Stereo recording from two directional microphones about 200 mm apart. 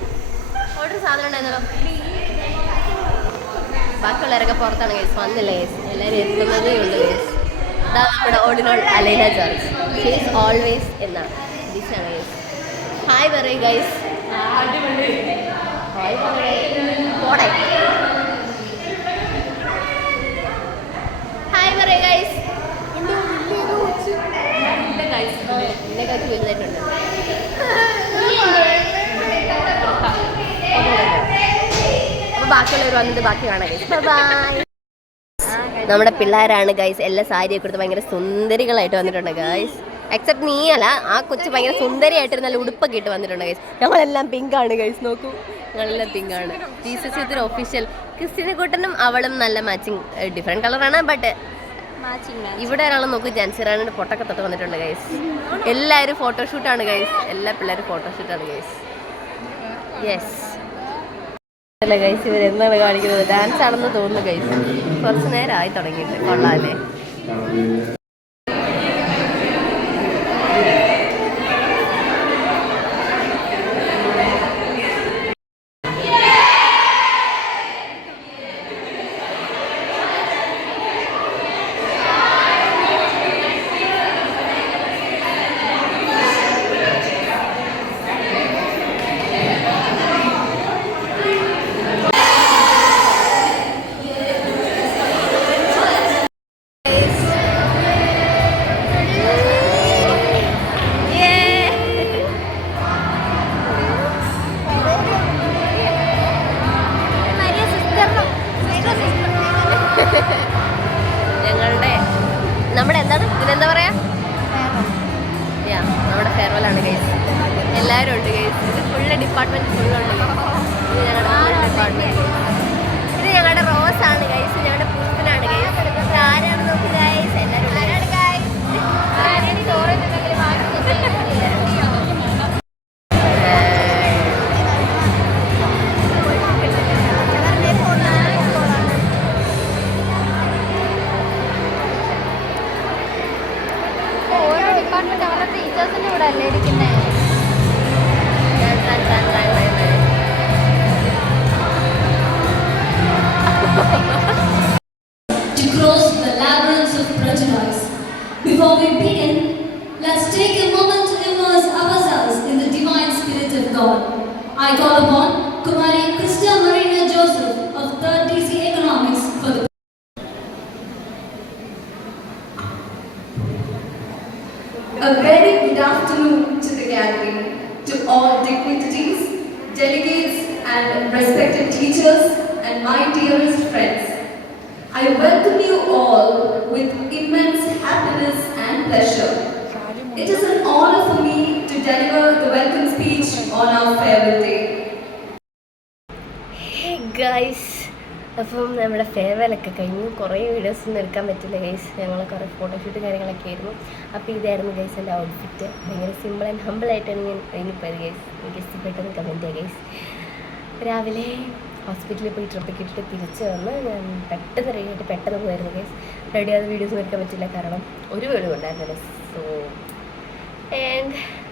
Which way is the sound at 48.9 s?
Centre (ahead or behind).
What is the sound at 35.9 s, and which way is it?
A woman's voice, 5° left (ahead or behind).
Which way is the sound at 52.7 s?
Centre (ahead or behind).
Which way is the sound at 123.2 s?
15° left (ahead or behind).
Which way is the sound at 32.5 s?
20° right (ahead or behind).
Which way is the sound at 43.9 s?
Centre (ahead or behind).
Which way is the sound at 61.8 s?
10° right (ahead or behind).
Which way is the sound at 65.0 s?
10° left (ahead or behind).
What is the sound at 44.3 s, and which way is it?
A woman's voice, centre (ahead or behind).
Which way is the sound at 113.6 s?
Centre (ahead or behind).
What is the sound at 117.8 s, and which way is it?
Music, centre (ahead or behind).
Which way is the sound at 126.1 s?
10° left (ahead or behind).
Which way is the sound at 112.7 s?
5° left (ahead or behind).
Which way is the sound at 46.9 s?
5° right (ahead or behind).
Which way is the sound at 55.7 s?
Centre (ahead or behind).